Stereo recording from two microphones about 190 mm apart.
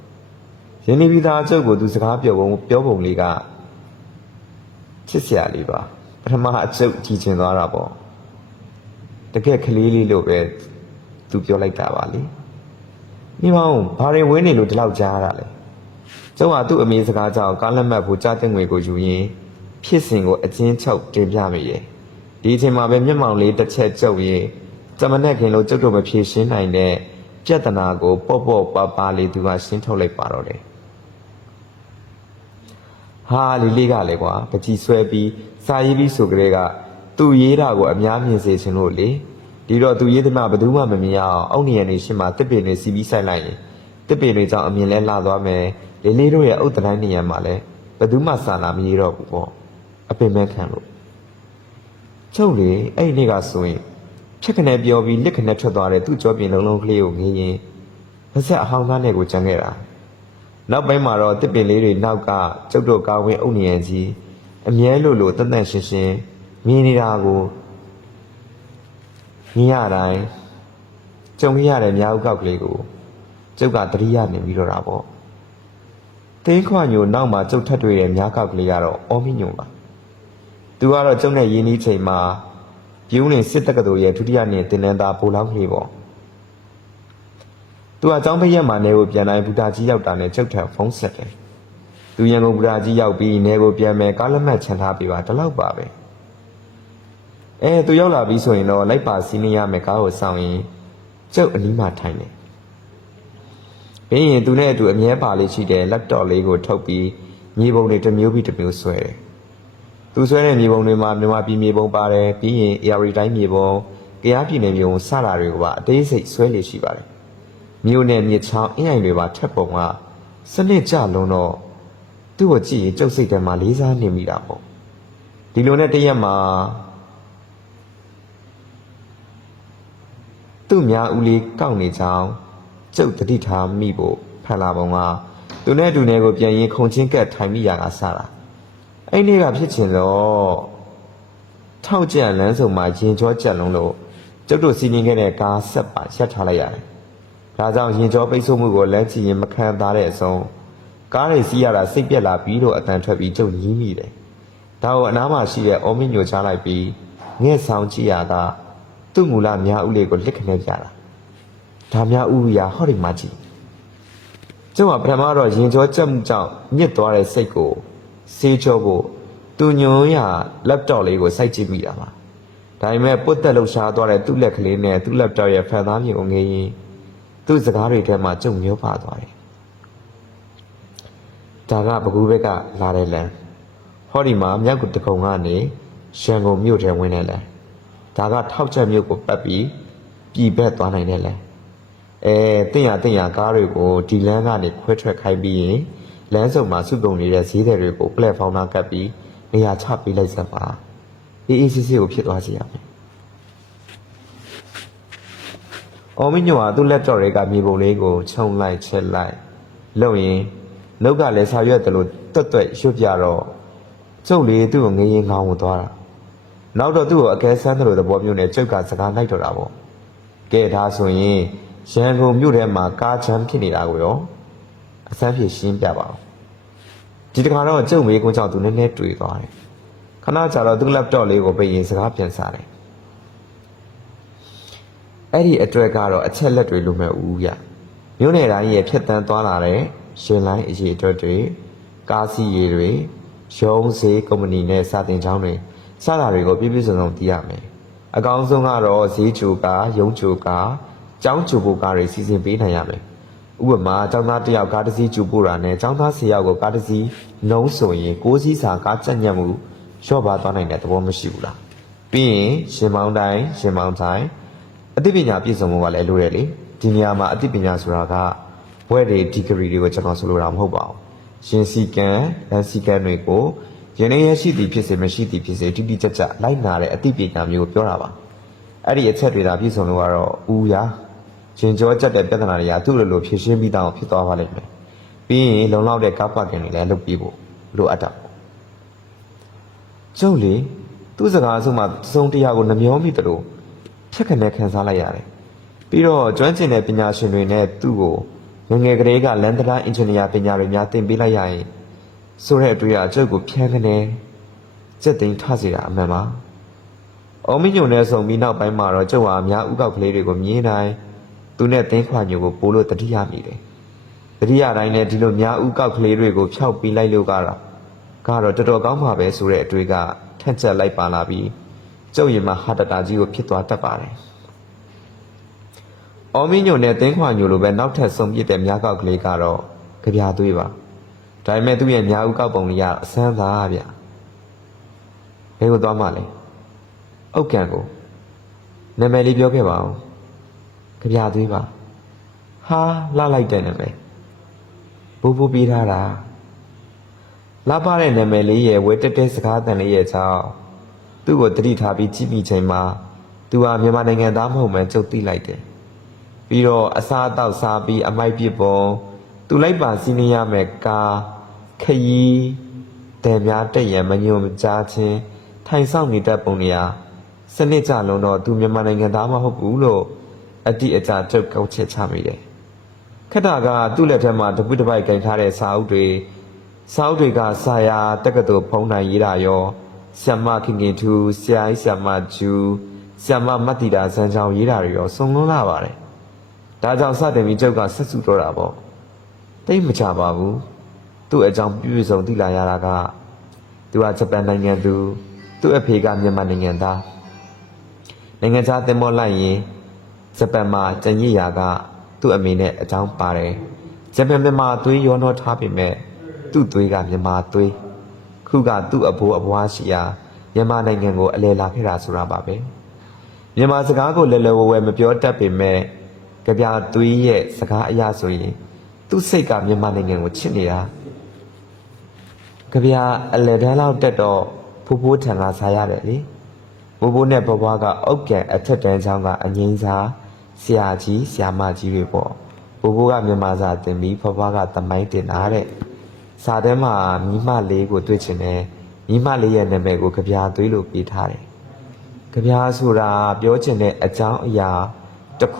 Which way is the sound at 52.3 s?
25° left (ahead or behind).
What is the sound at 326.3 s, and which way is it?
A man's voice, 20° left (ahead or behind).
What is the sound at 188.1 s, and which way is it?
Speech, 25° left (ahead or behind).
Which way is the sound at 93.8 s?
25° left (ahead or behind).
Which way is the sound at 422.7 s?
20° left (ahead or behind).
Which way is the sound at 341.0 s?
25° left (ahead or behind).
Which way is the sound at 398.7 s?
20° left (ahead or behind).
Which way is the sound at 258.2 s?
20° left (ahead or behind).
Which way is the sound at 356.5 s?
20° left (ahead or behind).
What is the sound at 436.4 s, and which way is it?
A man's voice, 20° left (ahead or behind).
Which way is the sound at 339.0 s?
25° left (ahead or behind).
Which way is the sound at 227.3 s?
25° left (ahead or behind).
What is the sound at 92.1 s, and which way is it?
Speech, 25° left (ahead or behind).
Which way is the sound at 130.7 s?
25° left (ahead or behind).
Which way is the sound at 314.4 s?
20° left (ahead or behind).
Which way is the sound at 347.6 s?
25° left (ahead or behind).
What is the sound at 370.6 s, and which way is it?
A man's voice, 20° left (ahead or behind).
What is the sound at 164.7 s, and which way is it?
A man's voice, 25° left (ahead or behind).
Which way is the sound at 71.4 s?
25° left (ahead or behind).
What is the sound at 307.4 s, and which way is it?
A man's voice, 20° left (ahead or behind).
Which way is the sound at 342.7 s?
20° left (ahead or behind).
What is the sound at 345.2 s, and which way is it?
A man's voice, 20° left (ahead or behind).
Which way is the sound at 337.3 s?
20° left (ahead or behind).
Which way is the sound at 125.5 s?
25° left (ahead or behind).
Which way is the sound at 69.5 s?
25° left (ahead or behind).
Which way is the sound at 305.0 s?
25° left (ahead or behind).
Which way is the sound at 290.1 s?
20° left (ahead or behind).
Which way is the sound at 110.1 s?
25° left (ahead or behind).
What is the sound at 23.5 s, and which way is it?
A man's voice, 25° left (ahead or behind).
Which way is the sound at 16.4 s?
25° left (ahead or behind).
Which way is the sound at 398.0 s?
25° left (ahead or behind).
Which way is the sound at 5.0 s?
25° left (ahead or behind).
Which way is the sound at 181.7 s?
25° left (ahead or behind).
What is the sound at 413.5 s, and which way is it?
A man's voice, 25° left (ahead or behind).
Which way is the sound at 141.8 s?
25° left (ahead or behind).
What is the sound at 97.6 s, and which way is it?
A man's voice, 25° left (ahead or behind).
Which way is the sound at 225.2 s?
20° left (ahead or behind).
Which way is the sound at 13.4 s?
25° left (ahead or behind).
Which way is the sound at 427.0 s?
20° left (ahead or behind).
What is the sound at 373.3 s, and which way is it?
A man's voice, 25° left (ahead or behind).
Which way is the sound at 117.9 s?
25° left (ahead or behind).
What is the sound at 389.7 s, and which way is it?
A man's voice, 20° left (ahead or behind).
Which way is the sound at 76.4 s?
25° left (ahead or behind).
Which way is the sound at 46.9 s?
25° left (ahead or behind).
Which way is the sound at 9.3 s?
25° left (ahead or behind).